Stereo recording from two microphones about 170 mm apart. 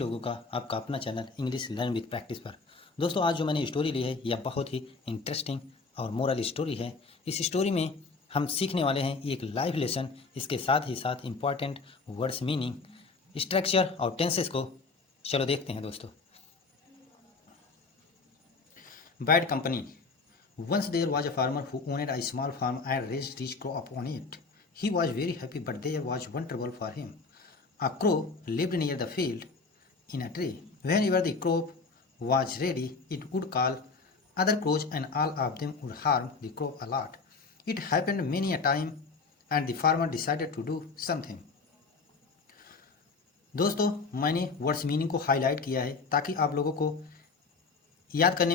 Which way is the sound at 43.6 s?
60° left (ahead or behind).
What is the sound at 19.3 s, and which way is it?
Speech, 60° left (ahead or behind).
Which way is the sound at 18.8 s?
50° left (ahead or behind).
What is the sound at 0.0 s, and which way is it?
Speech, 35° left (ahead or behind).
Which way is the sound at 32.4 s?
60° left (ahead or behind).